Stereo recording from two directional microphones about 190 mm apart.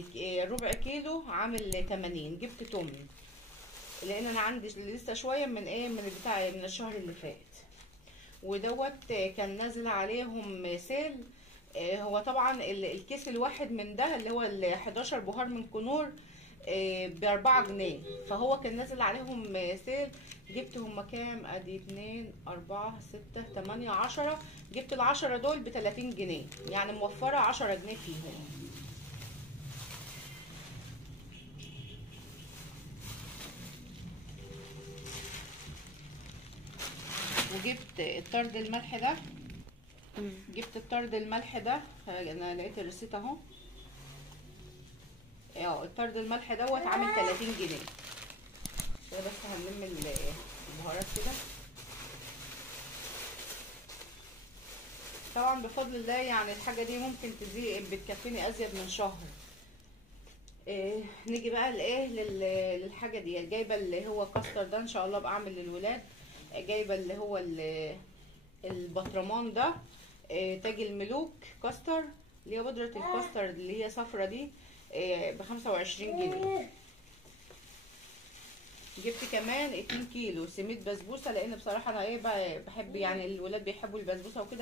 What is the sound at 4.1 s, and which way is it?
Speech, 35° left (ahead or behind).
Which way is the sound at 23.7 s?
35° left (ahead or behind).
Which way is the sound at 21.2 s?
35° left (ahead or behind).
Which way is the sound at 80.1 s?
30° left (ahead or behind).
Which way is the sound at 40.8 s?
35° left (ahead or behind).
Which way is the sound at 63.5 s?
40° left (ahead or behind).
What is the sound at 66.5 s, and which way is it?
Speech, 35° left (ahead or behind).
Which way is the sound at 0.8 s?
35° left (ahead or behind).